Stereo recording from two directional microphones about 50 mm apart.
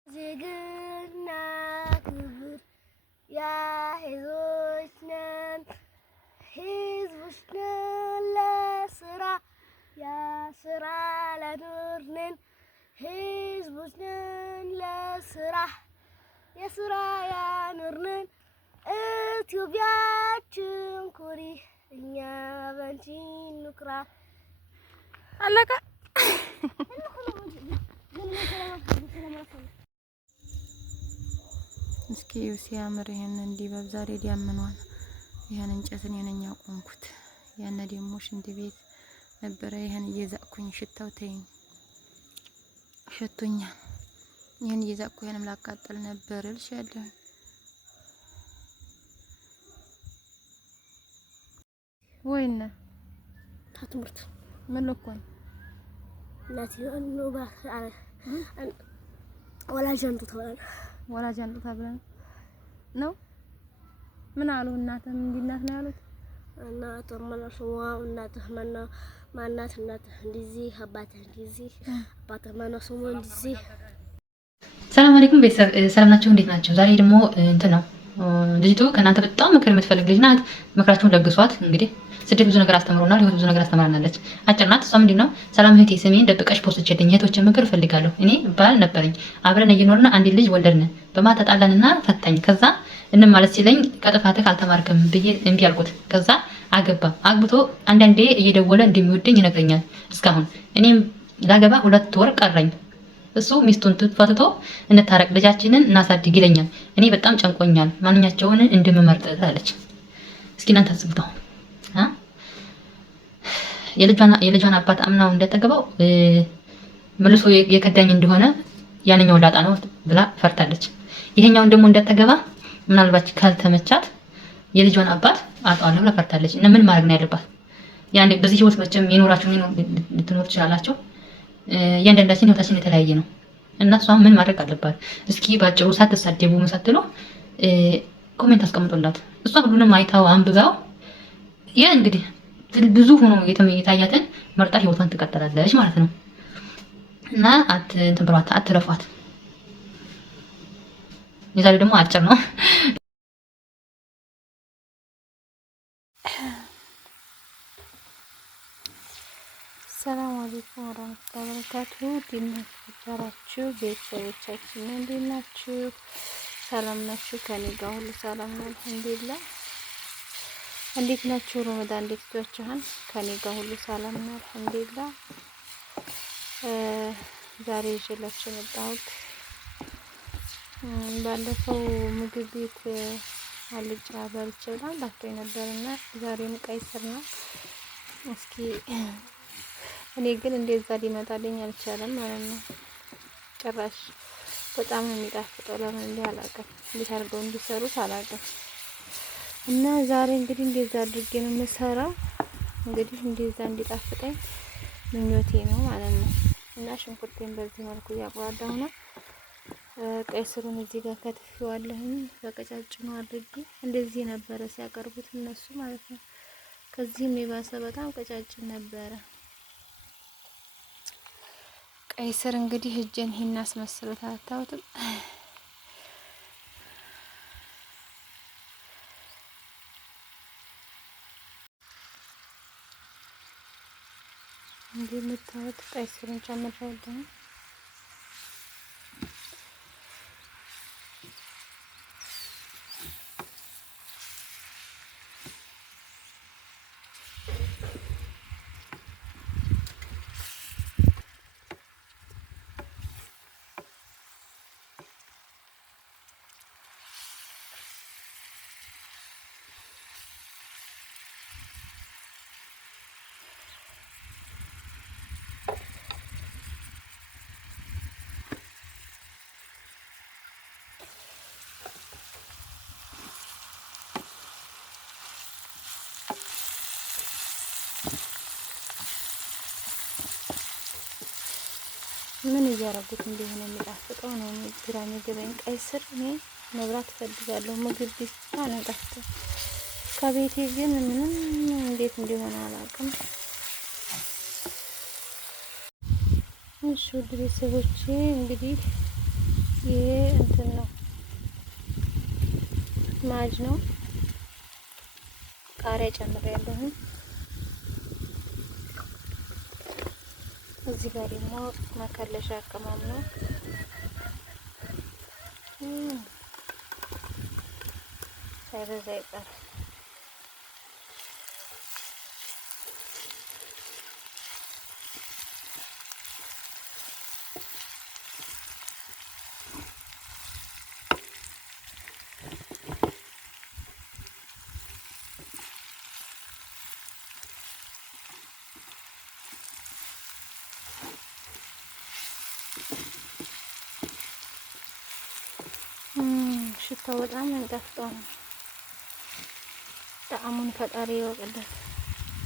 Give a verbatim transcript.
ዜግና ክብር ያ ሕዝቦች ነን ሕዝቦች ነን ለስራ ያ ስራ ለኑር ነን ሕዝቦች ነን ለስራ የስራ ያኑር ነን ኢትዮጵያችን ኩሪ እኛ ባንቺ እንኩራ። አለቀ። እስኪ ሲያምር ይሄን እንዲህ በዛሬ ዲያምኗል። ይሄን እንጨትን የነኛ ቆምኩት። ያነ ደግሞ ሽንት ቤት ነበረ። ይሄን እየዛቅኩኝ ሽታው ተይኝ ሸቶኛል። ይሄን እየዛቅኩ ይሄንም ላቃጠል ነበር እልሻለሁ። ወይና ታትምርት ምን ልኮን እናት ነው ባክ አለ ወላጅ አንዱ ተባለ ወላጅ አንዱ ተባለ ነው። ምን አሉ እናትም እንዲናት ነው ያሉት። እናት ወርማናሽ ዋው እናትህ ማና ማናት እናትህ እንደዚህ አባትህ እንደዚህ አባትህ ማናስ ነው እንደዚህ። ሰላም አለይኩም ቤተሰብ ሰላም ናችሁ? እንዴት ናችሁ? ዛሬ ደግሞ እንትን ነው ልጅቱ ከናንተ በጣም ምክር የምትፈልግ ልጅ ናት። ምክራችሁን ለግሷት። እንግዲህ ስደት ብዙ ነገር አስተምሮናል፣ ህይወት ብዙ ነገር አስተምራናለች። አጭር ናት። እሷ ምንድነው ሰላም እህቴ ስሜን ደብቀሽ ፖስትችልኝ እህቶችን ምክር ፈልጋለሁ። እኔ ባል ነበረኝ አብረን እየኖርና አንድ ልጅ ወለድን። በማታ ተጣላንና ፈታኝ። ከዛ እነ ማለት ሲለኝ ቀጥፋትህ አልተማርክም ብዬ እምቢ አልኩት። ከዛ አገባ። አግብቶ አንዳንዴ እየደወለ እንደሚወደኝ ይነግረኛል እስካሁን። እኔም ላገባ ሁለት ወር ቀረኝ። እሱ ሚስቱን ተፈትቶ እንታረቅ ልጃችንን እናሳድግ ይለኛል። እኔ በጣም ጨንቆኛል። ማንኛቸውን እንደምመርጥ አለች። እስኪ እናንተ አስቡታው አ የልጇና የልጇን አባት አምናው እንደተገባው መልሶ የከዳኝ እንደሆነ ያንኛው ላጣ ነው ብላ ፈርታለች። ይሄኛውን ደግሞ እንደተገባ ምናልባት ካልተመቻት የልጇን አባት አጣዋለሁ ብላ ፈርታለች። እና ምን ማድረግ ነው ያለባት? ያንዴ በዚህ ህይወት መቼም ይኖራችሁ ልትኖር ትችላላችሁ። ያንዳንዳችን ህይወታችን የተለያየ ነው እና እሷ ምን ማድረግ አለባት? እስኪ ባጭሩ ሳትሳደቡ መሳተሉ ኮሜንት አስቀምጡላት። እሷ ሁሉንም አይታው አንብባው ያ እንግዲህ ብዙ ሆኖ የታያትን መርጣ ህይወቷን ትቀጥላለች ማለት ነው። እና አት እንትን ብሏት አትለፏት። የዛሬ ደግሞ አጭር ነው። ሰላም አለይኩም ወራህመቱላሂ ወበረካቱሁ። ዲናት ተቻላችሁ ቤተሰቦቻችን እንዴት ናችሁ? ሰላም ናችሁ? ከኔ ጋር ሁሉ ሰላም ነው አልሐምዱሊላህ። እንዴት ናችሁ? ረመዳን እንዴት ይዟችኋል? ከኔ ጋር ሁሉ ሰላም ነው አልሐምዱሊላህ። ዛሬ ይዤላችሁ የመጣሁት ባለፈው ምግብ ቤት አልጫ በልቼ በጣም ጣፍጦኝ ነበርና ዛሬም ቀይ ስር ነው። እስኪ እኔ ግን እንደዛ ሊመጣልኝ አልቻለም ማለት ነው። ጭራሽ በጣም ነው የሚጣፍጠው። ለምን እንዲህ አላውቅም፣ እንዴት አድርገው እንዲሰሩት አላውቅም። እና ዛሬ እንግዲህ እንደዛ አድርጌ ነው የምሰራው። እንግዲህ እንደዛ እንዲጣፍጠኝ ምኞቴ ነው ማለት ነው። እና ሽንኩርቴን በዚህ መልኩ እያቁላላሁ ነው። ቀይ ስሩን እዚህ ጋር ከትፌዋለሁኝ በቀጫጭኑ አድርጌ። እንደዚህ ነበረ ሲያቀርቡት እነሱ ማለት ነው። ከዚህም የባሰ በጣም ቀጫጭን ነበረ። ቀይ ስር እንግዲህ እጄን ይሄን አስመስሎት አታውትም። እንደምታዩት ቀይ ስሩን ጨምሬያለሁ። ምን እያረጉት እንደሆነ የሚጣፍጠው ነው ግራ የሚገባኝ። ቀይ ስር እኔ መብላት ፈልጋለሁ፣ ምግብ ብቻ ነው ጣፍጠው። ከቤቴ ግን ምንም እንዴት እንደሆነ አላውቅም። እሺ ውድ ቤተሰቦቼ እንግዲህ ይሄ እንትን ነው ማጅ ነው። ቃሪያ ጨምሬያለሁ። እዚህ ጋር ደግሞ መከለሻ ቅመም ነው። ሳይበዛ ይቀር። ሽታው በጣም የሚጣፍጠው ነው። ጣዕሙን ፈጣሪ ይወቅለት።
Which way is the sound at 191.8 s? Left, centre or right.
Left.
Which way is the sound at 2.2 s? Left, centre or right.
Left.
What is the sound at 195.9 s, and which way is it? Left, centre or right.
Speech, centre.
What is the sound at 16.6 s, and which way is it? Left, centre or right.
Speech, left.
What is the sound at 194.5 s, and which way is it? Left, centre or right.
Sizzle, left.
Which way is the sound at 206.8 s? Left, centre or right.
Right.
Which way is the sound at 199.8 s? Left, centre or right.
Centre.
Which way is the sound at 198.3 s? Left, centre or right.
Left.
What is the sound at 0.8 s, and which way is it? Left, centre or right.
Child singing, left.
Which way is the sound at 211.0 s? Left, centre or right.
Centre.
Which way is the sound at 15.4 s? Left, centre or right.
Left.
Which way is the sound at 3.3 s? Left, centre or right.
Left.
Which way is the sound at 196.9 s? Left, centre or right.
Left.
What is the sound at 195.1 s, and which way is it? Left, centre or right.
Speech, left.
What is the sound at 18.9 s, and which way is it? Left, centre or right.
Child singing, left.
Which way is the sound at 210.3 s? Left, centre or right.
Right.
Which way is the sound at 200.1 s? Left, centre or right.
Centre.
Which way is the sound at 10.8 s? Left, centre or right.
Left.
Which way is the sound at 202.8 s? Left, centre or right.
Left.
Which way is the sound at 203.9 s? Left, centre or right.
Left.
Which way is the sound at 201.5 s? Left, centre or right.
Left.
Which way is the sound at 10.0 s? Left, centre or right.
Left.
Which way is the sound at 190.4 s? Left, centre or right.
Centre.